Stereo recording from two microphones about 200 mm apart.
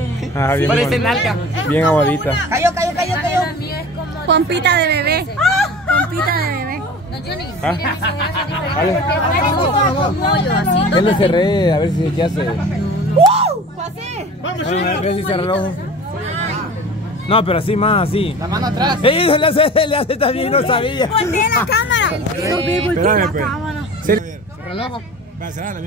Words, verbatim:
Ah, bien, parece nalga. Bien aguadita. Cayó, cayó, cayó, cayó. Pompita de bebé. Pompita de bebé. No, Johnny. ¿Ah? ¿Vale? Yo le cerré, a ver si ya se... ¡Uh! ¡Pasé! Vamos, a ver si se reloj. No, pero así más, así. La mano atrás. ¡Ey! Le hace, le hace también, no sabía. ¡Voltea la cámara! Espérame, pues. Se reloj. Va a cerrarla.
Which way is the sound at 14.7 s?
35° left (ahead or behind).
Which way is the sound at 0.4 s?
10° left (ahead or behind).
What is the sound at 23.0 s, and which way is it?
Speech, 45° right (ahead or behind).